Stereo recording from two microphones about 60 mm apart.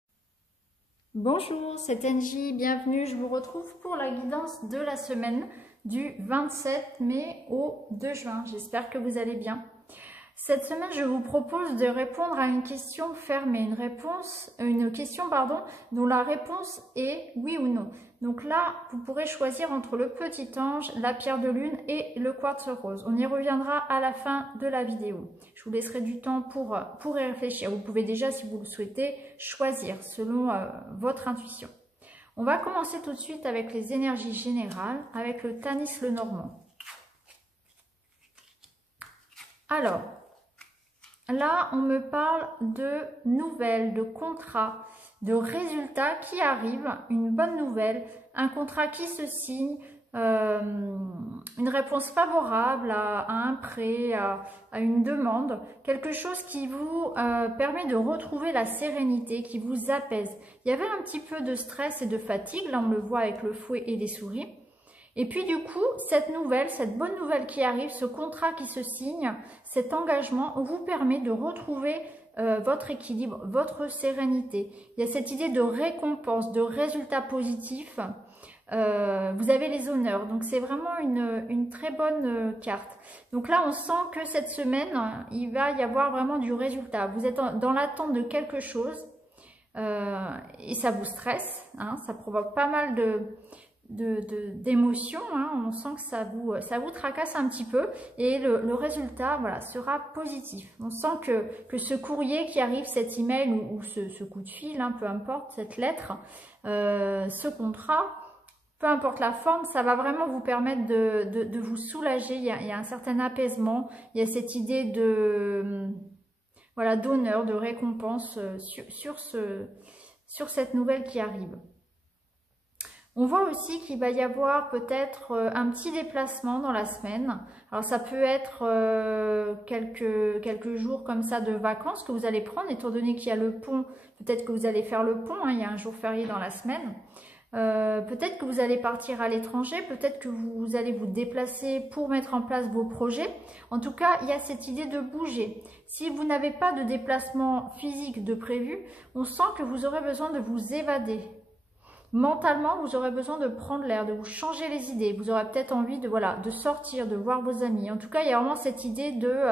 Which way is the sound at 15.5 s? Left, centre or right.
Right.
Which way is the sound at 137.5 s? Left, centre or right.
Right.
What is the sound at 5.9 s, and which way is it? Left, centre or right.
A woman's voice, right.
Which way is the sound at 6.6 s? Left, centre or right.
Right.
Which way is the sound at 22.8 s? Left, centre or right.
Right.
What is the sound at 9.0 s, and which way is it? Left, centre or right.
A woman's voice, right.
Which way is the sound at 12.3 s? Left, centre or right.
Right.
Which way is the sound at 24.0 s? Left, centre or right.
Right.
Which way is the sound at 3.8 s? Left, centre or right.
Left.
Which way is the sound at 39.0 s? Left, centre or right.
Right.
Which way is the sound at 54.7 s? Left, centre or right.
Right.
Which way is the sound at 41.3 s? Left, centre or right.
Centre.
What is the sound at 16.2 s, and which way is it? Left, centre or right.
A woman's voice, right.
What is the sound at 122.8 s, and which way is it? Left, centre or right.
A woman's voice, centre.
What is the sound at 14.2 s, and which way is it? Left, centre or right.
A woman's voice, right.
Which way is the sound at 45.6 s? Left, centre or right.
Right.